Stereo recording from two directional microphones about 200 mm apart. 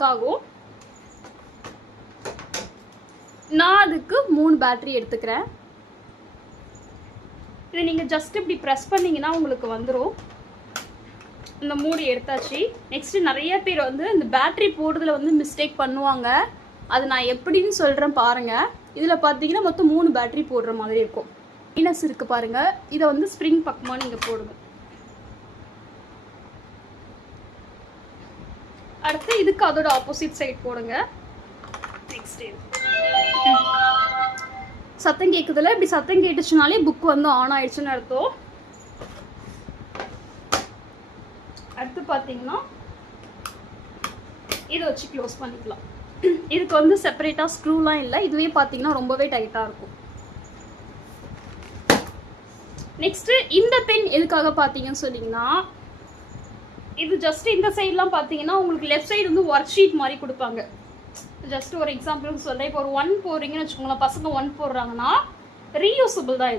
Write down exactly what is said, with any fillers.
ஆகும். நான் அதுக்கு மூணு பேட்டரி எடுத்துக்கிறேன். இதை நீங்கள் ஜஸ்ட் இப்படி ப்ரெஸ் பண்ணிங்கன்னா உங்களுக்கு வந்துடும். இந்த மூடி எடுத்தாச்சு. நெக்ஸ்ட்டு நிறைய பேர் வந்து இந்த பேட்டரி போடுறதுல வந்து மிஸ்டேக் பண்ணுவாங்க. அது நான் எப்படின்னு சொல்கிறேன் பாருங்கள். இதில் பார்த்தீங்கன்னா மொத்தம் மூணு பேட்டரி போடுற மாதிரி இருக்கும். மைனஸ் இருக்குது பாருங்கள். இதை வந்து ஸ்ப்ரிங் பக்கமாக நீங்கள் போடுங்க. அடுத்து இதுக்கு அதோட ஆப்போசிட் சைட் போடுங்க. நெக்ஸ்ட் சத்தம் கேட்குதுல, இப்படி சத்தம் கேட்டுச்சுனாலே புக் வந்து ஆன் ஆயிடுச்சுன்னு அர்த்தம். அடுத்து பார்த்தீங்கன்னா இதை வச்சு க்ளோஸ் பண்ணிக்கலாம். இதுக்கு வந்து செப்பரேட்டாக ஸ்க்ரூலாம் இல்லை. இதுவே பார்த்தீங்கன்னா ரொம்பவே டைட்டாக இருக்கும். நெக்ஸ்ட்டு இந்த பென் எதுக்காக பார்த்தீங்கன்னு சொன்னீங்கன்னா, இது ஜஸ்ட் இந்த சைட்லாம் பார்த்தீங்கன்னா உங்களுக்கு லெஃப்ட் சைடு வந்து ஒர்க் ஷீட் மாதிரி கொடுப்பாங்க. ஜஸ்ட் ஒரு எக்ஸாம்பிளுக்கு சொல்கிறேன். இப்போ ஒரு ஒன் போடுறீங்கன்னு வச்சுக்கோங்களேன், பசங்க ஒன் போடுறாங்கன்னா ரீயூசபிள் தான். இது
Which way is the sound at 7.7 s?
Centre (ahead or behind).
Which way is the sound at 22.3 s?
15° right (ahead or behind).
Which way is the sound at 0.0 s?
15° right (ahead or behind).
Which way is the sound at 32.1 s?
Centre (ahead or behind).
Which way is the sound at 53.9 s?
15° right (ahead or behind).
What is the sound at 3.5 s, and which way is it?
A woman's voice, centre (ahead or behind).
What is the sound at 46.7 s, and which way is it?
A woman's voice, centre (ahead or behind).